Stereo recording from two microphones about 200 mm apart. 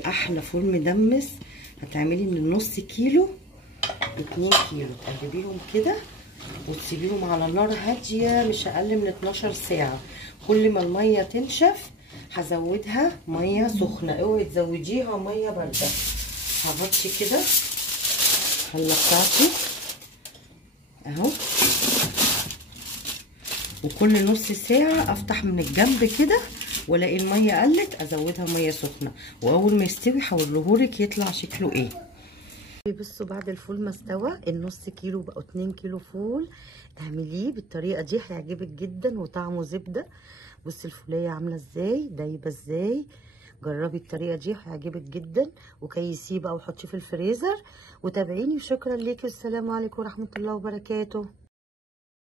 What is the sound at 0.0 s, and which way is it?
Speech, 60° left (ahead or behind).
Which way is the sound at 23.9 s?
60° left (ahead or behind).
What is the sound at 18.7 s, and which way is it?
Speech, 50° left (ahead or behind).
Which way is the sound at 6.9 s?
60° left (ahead or behind).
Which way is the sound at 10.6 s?
60° left (ahead or behind).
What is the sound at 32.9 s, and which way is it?
Speech, 15° right (ahead or behind).